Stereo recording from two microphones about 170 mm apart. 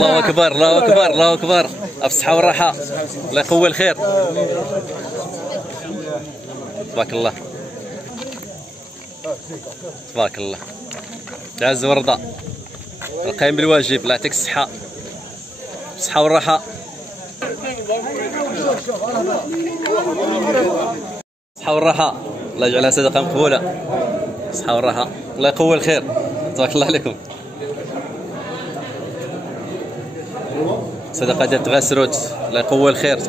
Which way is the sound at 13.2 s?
Centre (ahead or behind).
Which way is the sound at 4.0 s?
25° left (ahead or behind).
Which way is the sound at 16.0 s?
Centre (ahead or behind).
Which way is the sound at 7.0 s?
Centre (ahead or behind).